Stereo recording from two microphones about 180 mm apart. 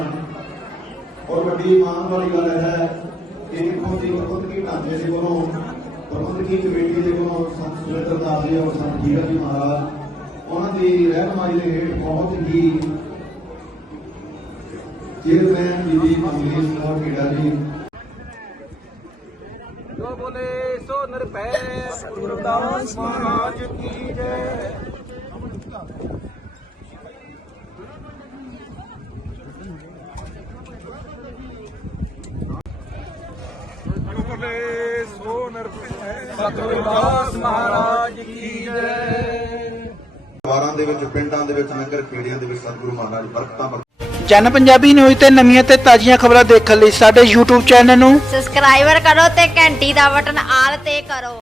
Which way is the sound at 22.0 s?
15° left (ahead or behind).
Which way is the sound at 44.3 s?
Centre (ahead or behind).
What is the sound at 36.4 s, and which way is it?
A man's voice, centre (ahead or behind).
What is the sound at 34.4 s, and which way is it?
Male singing, 5° left (ahead or behind).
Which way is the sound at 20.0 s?
Centre (ahead or behind).